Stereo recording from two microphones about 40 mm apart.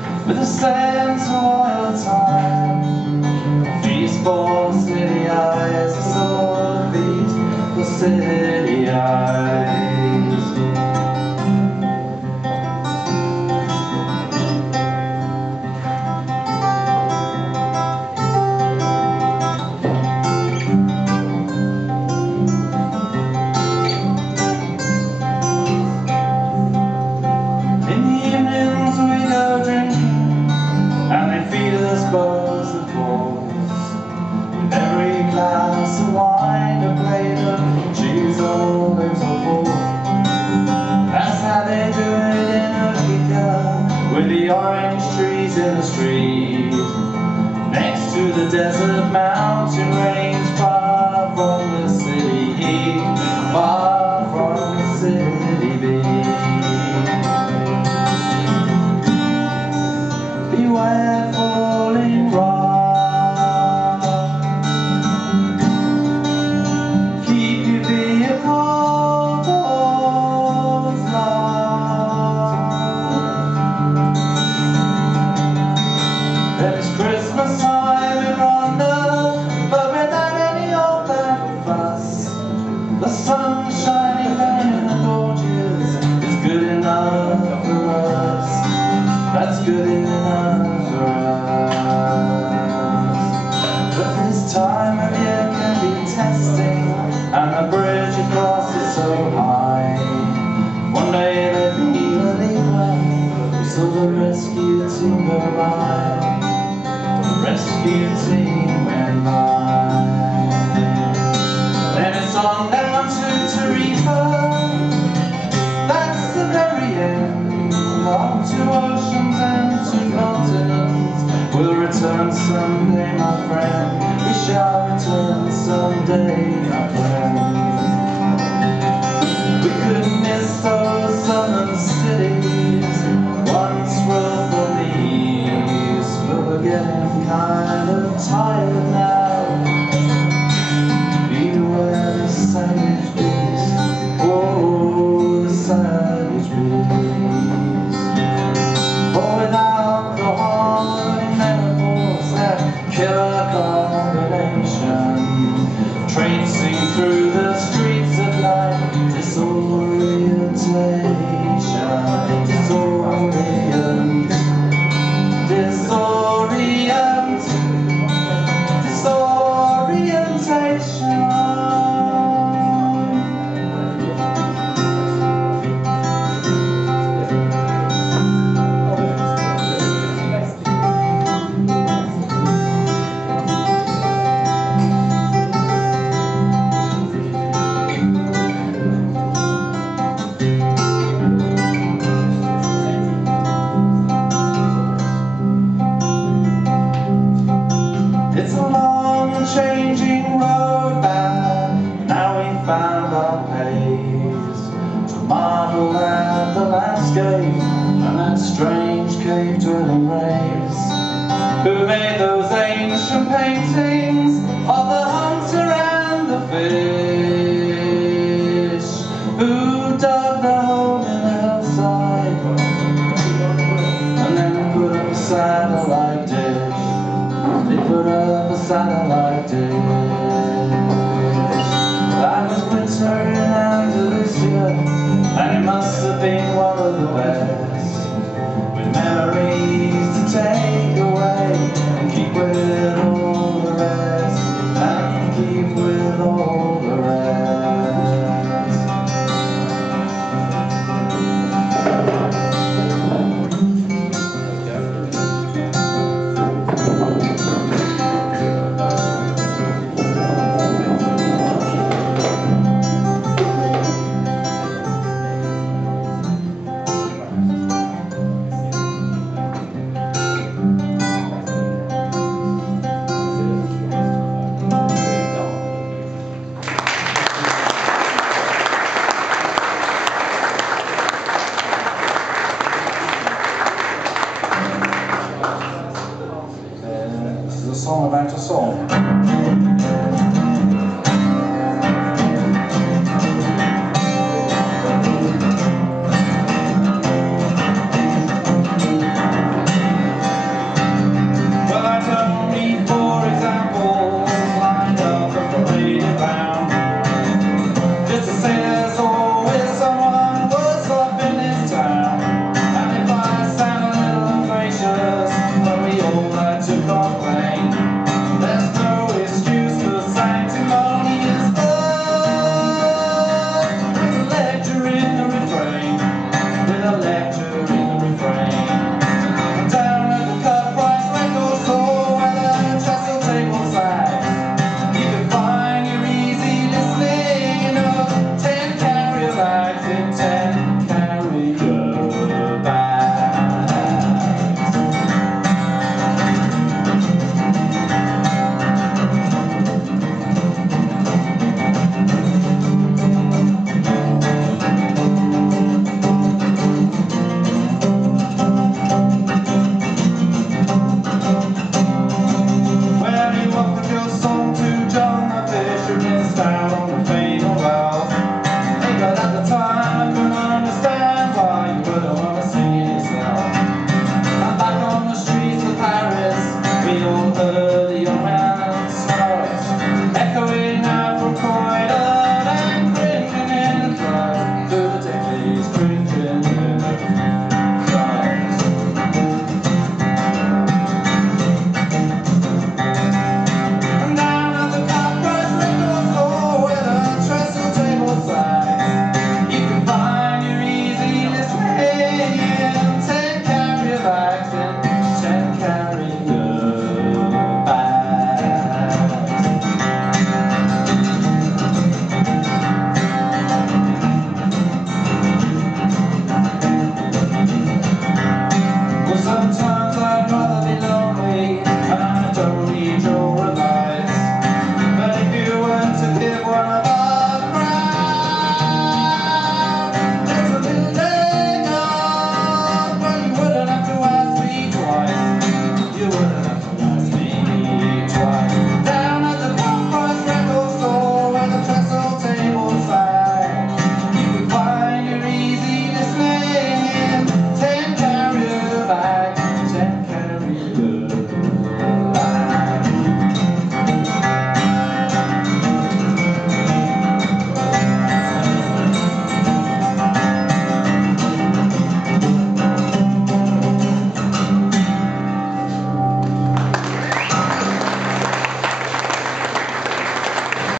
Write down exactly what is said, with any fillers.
with a sense of wild time. These four city eyes are so beat for city eyes. In the evenings we go drinking, and they feed us bows and balls, with every glass of wine, a plate of cheese, olives or pork. That's how they do it in Utica, with the orange trees in the street, next to the desert mountain range, far from the city heat, far from the city beat. Beware falling rock, keep your vehicle doors locked. Then it's Christmas time in Ronda, but without any old bad fuss. The sun shining and gorgeous is good enough for us. That's good enough for us. But this time of year can be testing, and the bridge across is so high. One day there'll be a leader who saw the rescue team go by. The rescue team went by. Then it's on down to Tarifa. That's the very end. On to oceans and to continents. We'll return someday, my friend. We shall return someday, my friend. We could miss those southern cities, once rough for the east, but we're getting kind of tired now. Beware the savage beast. Oh, the savage beast. For without the hormone menopause, that killer combination, traipsing through the streets at night, disorientation, disorient, disorient, disorientation. It's a long and changing road back. Now we've found our pace to marvel at the landscape and that strange cave-dwelling race who made those ancient paintings of the hunter and the fish, who dug their hole in the hillside and then put up a satellite dish. They put up a satellite dish. That was winter in Andalusia, and it must have been one of the best, with memories to take away and keep with all the rest, and keep with all the rest. Song about a song. Well, I don't need, for example, lined up and paraded around, just to say there's always someone worse off in this town. And if I sound a little ungracious, but we all had to complain. There's no excuse for sanctimonious us, with a lecture in the refrain, with a lecture in the refrain. Down at the cut price record store where the trestle table sags, you can find your easy listening of ten carrier bags in ten carrier bags.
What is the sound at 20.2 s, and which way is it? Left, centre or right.
Guitar, centre.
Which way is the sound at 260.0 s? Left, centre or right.
Centre.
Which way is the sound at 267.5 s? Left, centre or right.
Centre.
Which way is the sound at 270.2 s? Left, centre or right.
Centre.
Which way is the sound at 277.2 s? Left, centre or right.
Right.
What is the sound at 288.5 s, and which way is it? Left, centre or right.
Speech, centre.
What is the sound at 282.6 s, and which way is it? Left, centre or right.
Applause, centre.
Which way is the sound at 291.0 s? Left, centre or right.
Centre.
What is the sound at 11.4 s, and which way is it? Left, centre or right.
Music, centre.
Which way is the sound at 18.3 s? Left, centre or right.
Centre.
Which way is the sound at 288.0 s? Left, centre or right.
Right.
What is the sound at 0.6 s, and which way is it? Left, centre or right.
Music, centre.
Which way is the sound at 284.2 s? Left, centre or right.
Centre.